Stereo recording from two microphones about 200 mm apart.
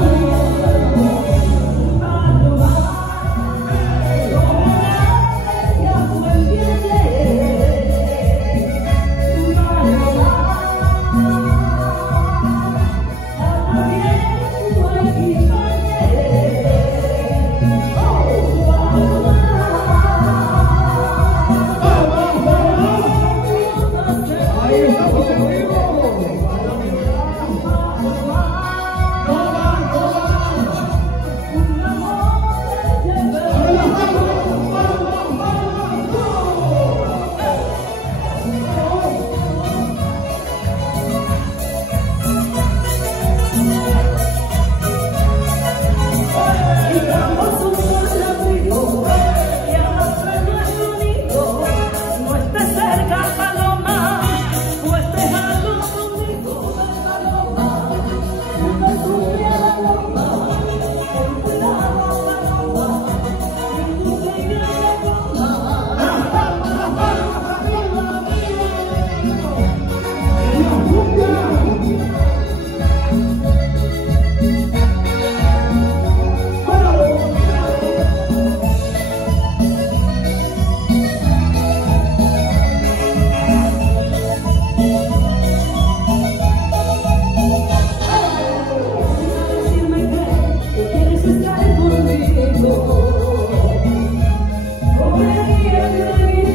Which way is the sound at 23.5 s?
50° left (ahead or behind).